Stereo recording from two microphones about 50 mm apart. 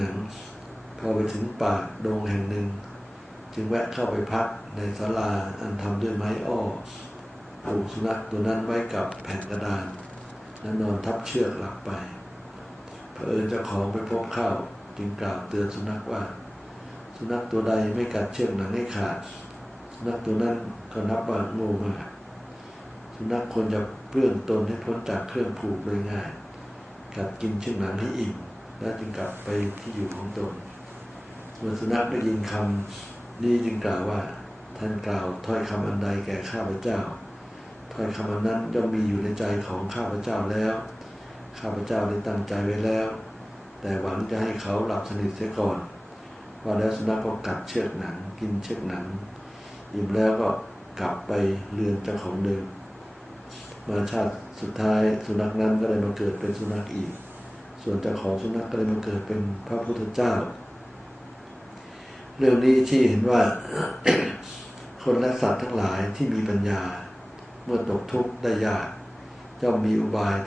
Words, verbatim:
พอไปถึงป่าดงแห่งหนึ่งจึงแวะเข้าไปพักในศาลาอันทำด้วยไม้อ้อปูสุนัขตัวนั้นไว้กับแผ่นกระดานแล้วนอนทับเชือกหลับไปเผอิญเจ้าของไปพบเข้าจึงกล่าวเตือนสุนัขว่าสุนัขตัวใดไม่กัดเชือกหนังให้ขาดสุนัขตัวนั้นก็นับว่าโง่มากสุนัขควรจะเปลื้องตนให้พ้นจากเครื่องผูกโดยง่ายกัดกินเชือกหนังให้อิ่มแล้วจึงกลับไปที่อยู่ของตนเมื่อสุนัขได้ยินคำนี้จึงกล่าวว่าท่านกล่าวถ้อยคำอันใดแก่ข้าพเจ้าถ้อยคำอันนั้นย่อมมีอยู่ในใจของข้าพเจ้าแล้วข้าพเจ้าได้ตั้งใจไว้แล้วแต่หวังจะให้เขาหลับสนิทเสียก่อนว่าแล้วสุนัขก็กัดเชือกหนังกินเชือกหนังอิ่มแล้วก็กลับไปเรือนเจ้าของเดิมมาชาติสุดท้ายสุนัขนั้นก็เลยมาเกิดเป็นสุนัขอีกส่วนเจ้าของสุนัขก็เลยมาเกิดเป็นพระพุทธเจ้าเรื่องนี้ชี้เห็นว่า คนและสัตว์ทั้งหลายที่มีปัญญาเมื่อตกทุกข์ได้ยากย่อมมีอุบาย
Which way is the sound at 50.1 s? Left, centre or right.
Centre.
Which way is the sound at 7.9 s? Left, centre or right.
Centre.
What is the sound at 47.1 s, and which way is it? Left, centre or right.
Speech, centre.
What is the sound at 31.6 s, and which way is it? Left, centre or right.
A man's voice, centre.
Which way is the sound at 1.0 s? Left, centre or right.
Centre.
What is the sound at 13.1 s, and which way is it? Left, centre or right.
Speech, centre.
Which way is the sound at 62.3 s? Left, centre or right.
Centre.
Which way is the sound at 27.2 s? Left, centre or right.
Centre.